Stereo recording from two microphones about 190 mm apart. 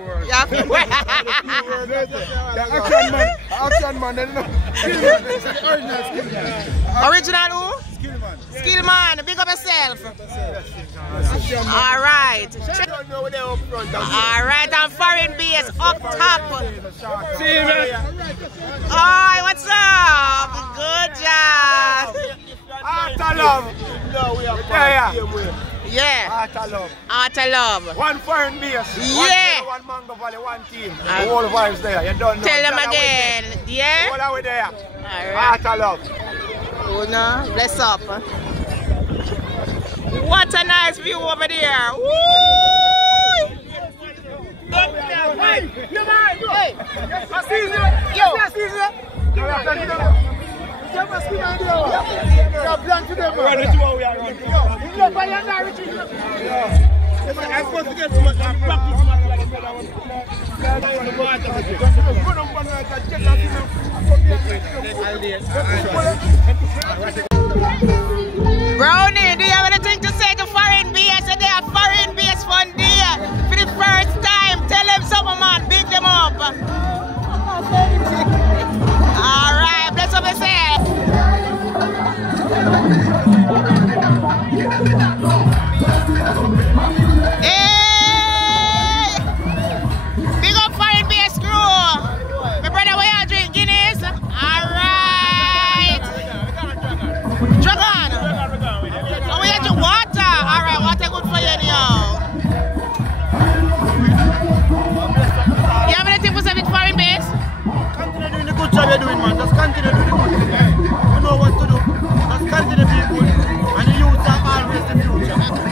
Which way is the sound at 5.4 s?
60° right (ahead or behind).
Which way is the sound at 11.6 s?
15° left (ahead or behind).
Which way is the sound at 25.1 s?
20° left (ahead or behind).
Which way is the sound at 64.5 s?
55° right (ahead or behind).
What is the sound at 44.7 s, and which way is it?
A man's voice, 40° left (ahead or behind).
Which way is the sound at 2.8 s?
10° left (ahead or behind).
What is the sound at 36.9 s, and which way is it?
Speech, 20° left (ahead or behind).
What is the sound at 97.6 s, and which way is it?
Music, 10° left (ahead or behind).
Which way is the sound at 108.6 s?
5° left (ahead or behind).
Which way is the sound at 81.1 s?
55° right (ahead or behind).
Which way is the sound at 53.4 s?
45° right (ahead or behind).